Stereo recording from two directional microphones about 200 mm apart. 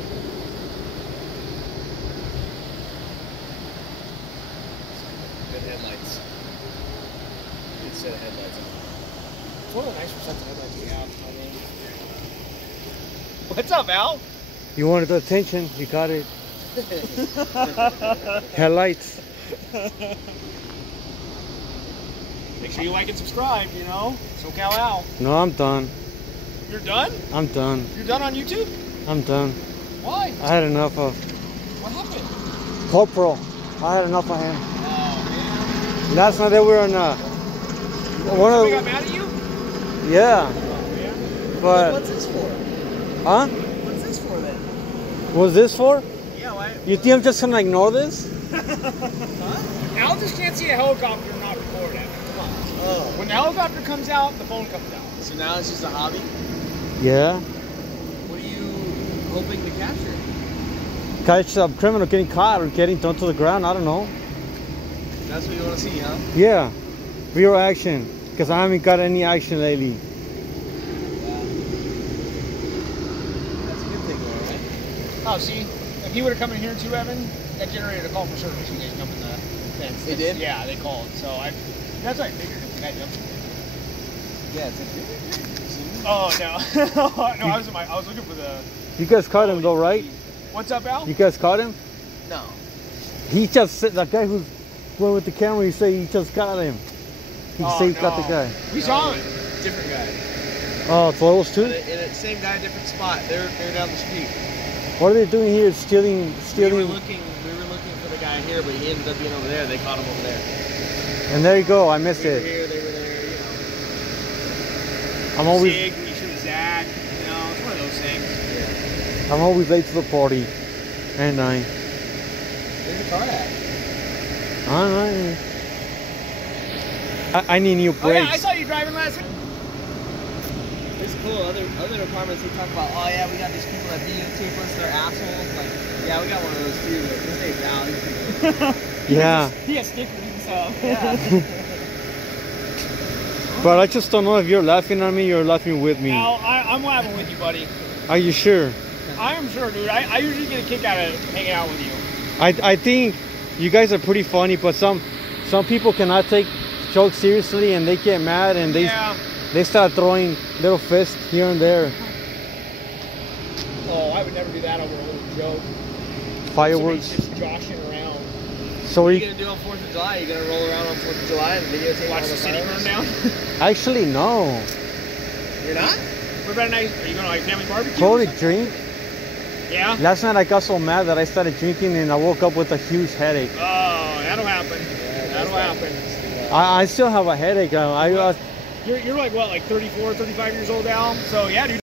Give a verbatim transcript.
Good headlights. Good set of headlights on. It's one of the nicer sets of headlights we have. I mean, what's up, Al? You wanted the attention. You got it. Headlights. Make sure you like and subscribe, you know? SoCal Al. No, I'm done. You're done? I'm done. You're done on YouTube? I'm done. Why? I had enough of... What happened? Corporal. I had enough of him. Oh, man. Last night they were on... Uh, one of the... got mad at you? Yeah. Oh, man. But... What's this for? Huh? What's this for, then? What's this for? Yeah, why? You think I'm just gonna ignore this? Huh? Al just can't see a helicopter and not record it. Come on. Oh. When the helicopter comes out, the phone comes out. So now it's just a hobby? Yeah. What are you hoping to capture? Catch a criminal getting caught or getting thrown to the ground, I don't know. That's what you want to see, huh? Yeah. Real action. Because I haven't got any action lately. Yeah. That's a good thing, though, right? Oh, see? If he would have come in here too, Evan, that generated a call for service. You guys jumped in the fence. They did? Yeah, they called. So I, that's what I figured. The guy jumped in. Yeah, it's a Oh no! no, I was in my, I was looking for the. You guys caught him though, right? What's up, Al? You guys caught him? No. He just said that guy who's going with the camera. He said he just got him. He oh, said he no. got the guy. We no, saw him. Different guy. Oh, so it was two. And same guy, different spot. They're they're down the street. What are they doing here? Stealing, stealing. We were looking, we were looking for the guy here, but he ended up being over there. They caught him over there. And there you go. I missed we it. Were here, they were there. I'm always Zig, you should have Zach, you know, it's one of those things. Yeah. I'm always late to the party. And I. Where's the car at? I, I, I need new brakes. Oh yeah, I saw you driving last week. It's cool. Other other apartments, they talk about, oh yeah, we got these people that videotape us, they're assholes. Like, yeah, we got one of those too, but his name's Al. Yeah. He has stickers and stuff. Yeah. But I just don't know if you're laughing at me or you're laughing with me. Al, I, I'm laughing with you, buddy. Are you sure? I am sure, dude. I, I usually get a kick out of hanging out with you. I I think you guys are pretty funny, but some some people cannot take jokes seriously and they get mad and they yeah. they start throwing little fists here and there. Oh, I would never do that over a little joke. Fireworks. Somebody's just joshing around. So what are you going to do on fourth of July? Are you going to roll around on fourth of July and videotape Watch the, the city burn down? Actually, no. You're not? What about a night? Are you going to like family barbecue? Probably drink. Yeah? Last night I got so mad that I started drinking and I woke up with a huge headache. Oh, that'll happen. Yeah, that'll happen. I, I still have a headache. I, I, you're, you're like, what, like thirty-four, thirty-five years old, Al? So, yeah, dude.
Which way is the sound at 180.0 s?
20° left (ahead or behind).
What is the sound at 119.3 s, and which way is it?
Speech, 15° left (ahead or behind).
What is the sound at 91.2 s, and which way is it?
Speech, 15° left (ahead or behind).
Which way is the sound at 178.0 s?
15° left (ahead or behind).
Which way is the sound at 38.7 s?
5° right (ahead or behind).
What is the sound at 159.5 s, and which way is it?
Speech, 15° left (ahead or behind).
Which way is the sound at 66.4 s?
15° left (ahead or behind).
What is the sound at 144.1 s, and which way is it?
Speech, 5° left (ahead or behind).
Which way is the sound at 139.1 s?
5° left (ahead or behind).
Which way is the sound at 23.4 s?
20° right (ahead or behind).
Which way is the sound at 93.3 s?
15° left (ahead or behind).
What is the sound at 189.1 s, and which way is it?
Speech, 40° right (ahead or behind).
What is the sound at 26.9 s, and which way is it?
Speech, 5° right (ahead or behind).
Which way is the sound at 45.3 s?
25° left (ahead or behind).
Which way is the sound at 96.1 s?
20° left (ahead or behind).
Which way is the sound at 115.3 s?
15° left (ahead or behind).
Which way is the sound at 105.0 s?
20° left (ahead or behind).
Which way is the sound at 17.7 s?
Centre (ahead or behind).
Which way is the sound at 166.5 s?
15° left (ahead or behind).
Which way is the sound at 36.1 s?
15° left (ahead or behind).